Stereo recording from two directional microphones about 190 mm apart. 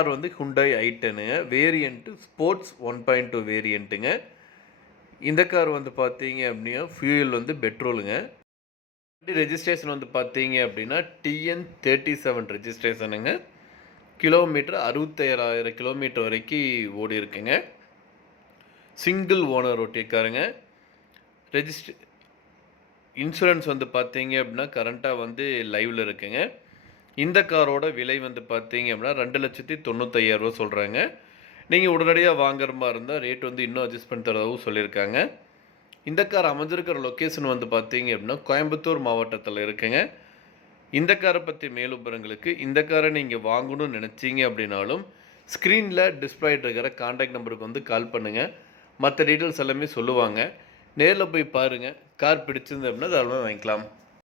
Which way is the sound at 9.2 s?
20° left (ahead or behind).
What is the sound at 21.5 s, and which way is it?
Speech, 35° left (ahead or behind).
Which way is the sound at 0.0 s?
30° left (ahead or behind).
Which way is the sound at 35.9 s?
25° left (ahead or behind).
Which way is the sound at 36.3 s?
20° left (ahead or behind).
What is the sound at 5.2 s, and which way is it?
A man's voice, 25° left (ahead or behind).